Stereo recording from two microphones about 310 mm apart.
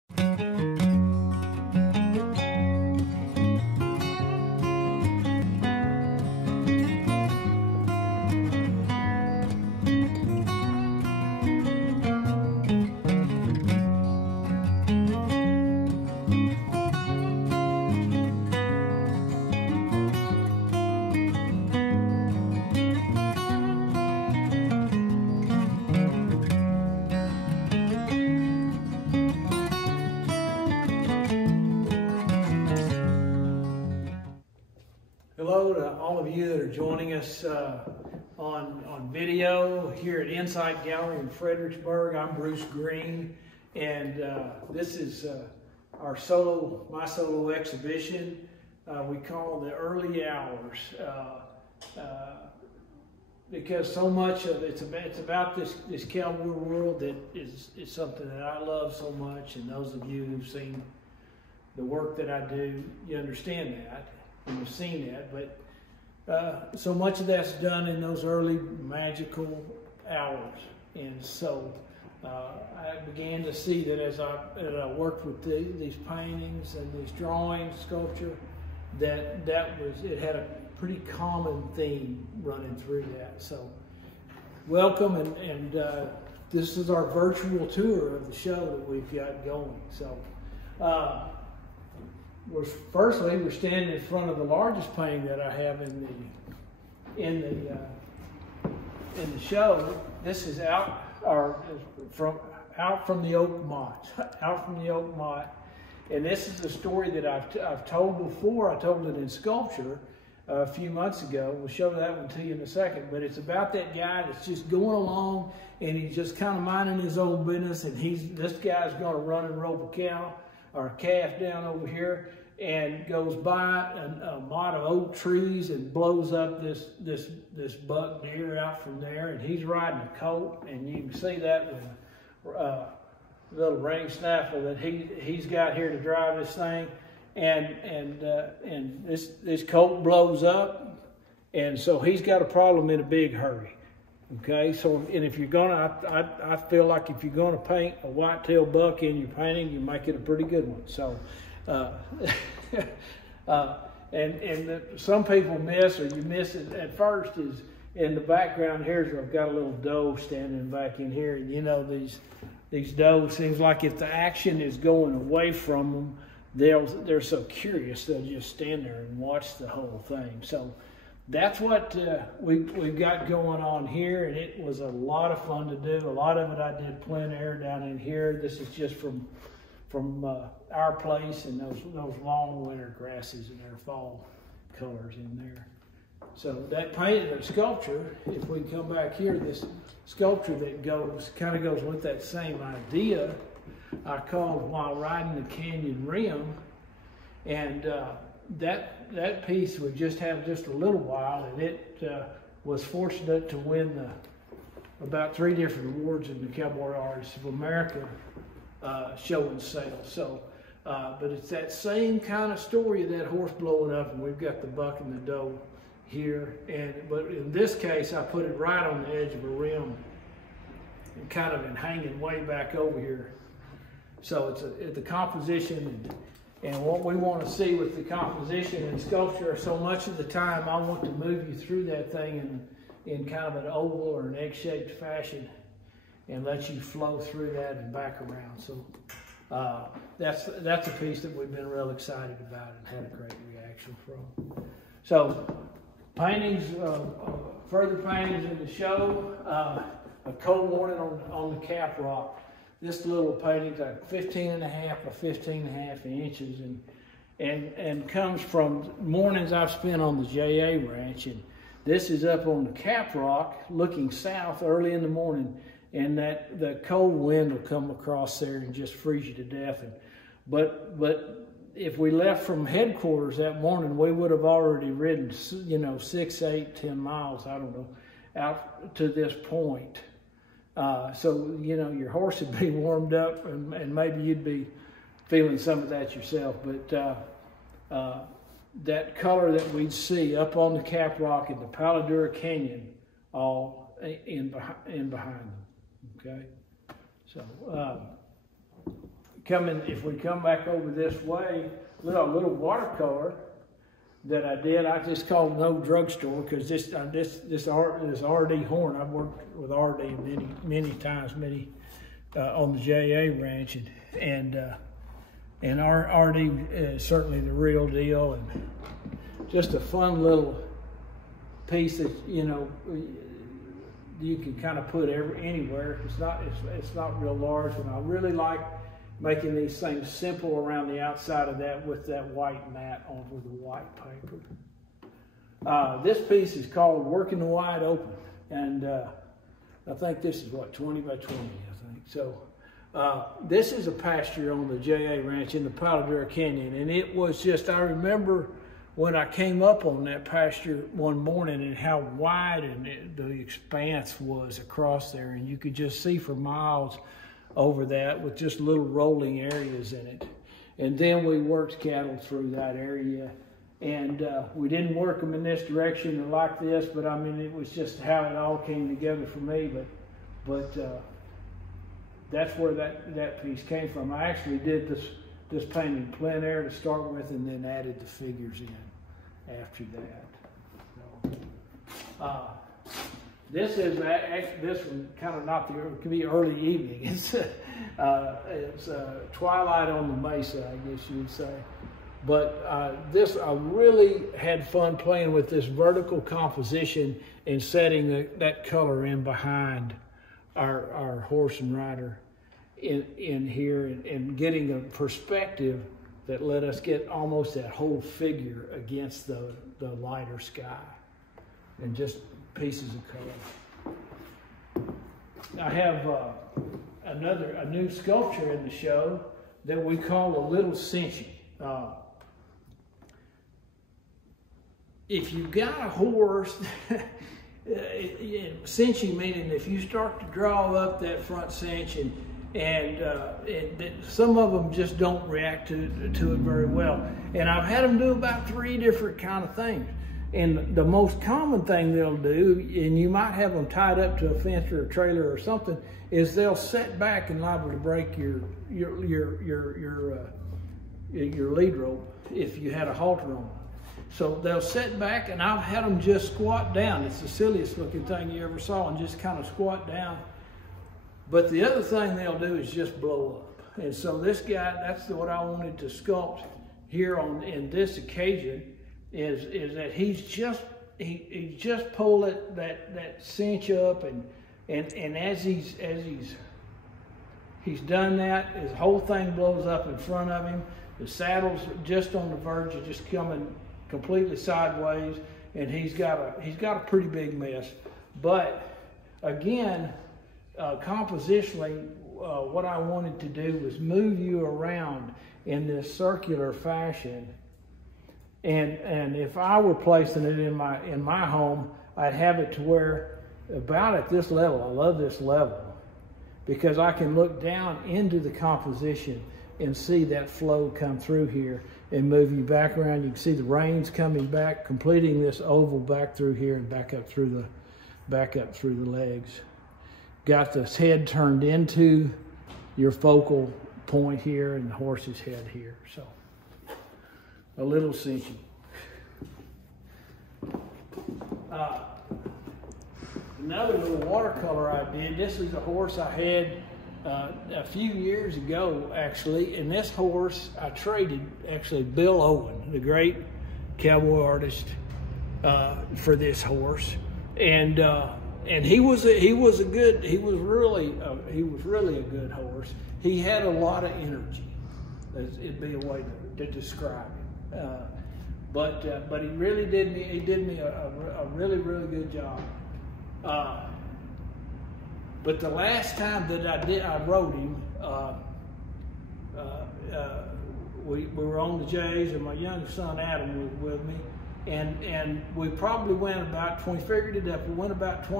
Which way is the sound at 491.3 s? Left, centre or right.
Centre.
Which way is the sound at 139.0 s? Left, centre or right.
Centre.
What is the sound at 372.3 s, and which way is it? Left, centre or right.
A man's voice, centre.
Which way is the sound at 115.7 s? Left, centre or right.
Centre.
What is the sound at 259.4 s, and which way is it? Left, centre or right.
A man's voice, centre.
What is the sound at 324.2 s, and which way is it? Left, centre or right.
A man's voice, centre.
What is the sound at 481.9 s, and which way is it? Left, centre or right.
A man's voice, centre.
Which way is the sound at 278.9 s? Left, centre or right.
Centre.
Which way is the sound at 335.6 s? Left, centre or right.
Centre.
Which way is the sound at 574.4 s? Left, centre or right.
Centre.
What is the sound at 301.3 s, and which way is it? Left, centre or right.
A man's voice, centre.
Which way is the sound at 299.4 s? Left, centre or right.
Centre.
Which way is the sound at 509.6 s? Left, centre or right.
Centre.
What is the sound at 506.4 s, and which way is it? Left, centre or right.
A man's voice, centre.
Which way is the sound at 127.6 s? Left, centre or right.
Centre.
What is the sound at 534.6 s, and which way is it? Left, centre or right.
Speech, centre.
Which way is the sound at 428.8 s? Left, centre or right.
Centre.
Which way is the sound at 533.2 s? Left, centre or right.
Centre.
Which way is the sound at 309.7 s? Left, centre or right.
Centre.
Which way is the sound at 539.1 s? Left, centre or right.
Centre.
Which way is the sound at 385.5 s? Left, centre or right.
Centre.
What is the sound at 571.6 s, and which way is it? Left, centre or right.
A man's voice, centre.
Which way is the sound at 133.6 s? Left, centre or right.
Centre.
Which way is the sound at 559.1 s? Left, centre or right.
Centre.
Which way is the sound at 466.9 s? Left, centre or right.
Centre.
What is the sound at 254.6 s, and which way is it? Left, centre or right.
A man's voice, centre.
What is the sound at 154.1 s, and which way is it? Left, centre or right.
A man's voice, centre.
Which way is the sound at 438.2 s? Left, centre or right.
Centre.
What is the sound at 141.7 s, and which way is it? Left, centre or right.
A man's voice, centre.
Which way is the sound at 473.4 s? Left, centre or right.
Centre.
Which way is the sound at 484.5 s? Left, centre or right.
Centre.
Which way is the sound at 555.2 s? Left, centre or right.
Centre.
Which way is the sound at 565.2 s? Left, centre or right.
Centre.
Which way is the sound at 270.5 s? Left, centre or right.
Centre.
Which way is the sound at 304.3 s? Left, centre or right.
Centre.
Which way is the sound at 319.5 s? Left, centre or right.
Centre.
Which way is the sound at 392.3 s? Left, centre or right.
Centre.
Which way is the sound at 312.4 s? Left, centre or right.
Left.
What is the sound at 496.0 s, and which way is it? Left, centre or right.
A man's voice, centre.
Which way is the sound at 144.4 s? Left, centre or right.
Left.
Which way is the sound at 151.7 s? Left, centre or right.
Centre.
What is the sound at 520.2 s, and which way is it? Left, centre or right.
Speech, centre.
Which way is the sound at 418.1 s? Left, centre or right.
Left.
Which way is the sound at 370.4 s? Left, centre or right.
Centre.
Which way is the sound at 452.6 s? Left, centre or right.
Centre.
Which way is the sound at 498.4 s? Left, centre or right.
Centre.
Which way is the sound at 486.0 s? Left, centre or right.
Centre.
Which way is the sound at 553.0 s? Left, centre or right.
Centre.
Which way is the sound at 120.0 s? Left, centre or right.
Centre.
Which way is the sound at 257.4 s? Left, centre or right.
Centre.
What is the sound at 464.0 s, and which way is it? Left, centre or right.
A man's voice, centre.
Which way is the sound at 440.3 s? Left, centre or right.
Centre.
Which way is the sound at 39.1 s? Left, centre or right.
Centre.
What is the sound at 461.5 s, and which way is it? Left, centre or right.
A man's voice, centre.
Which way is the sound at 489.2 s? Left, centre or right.
Centre.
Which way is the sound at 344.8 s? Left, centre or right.
Centre.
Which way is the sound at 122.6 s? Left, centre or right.
Centre.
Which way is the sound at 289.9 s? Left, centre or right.
Centre.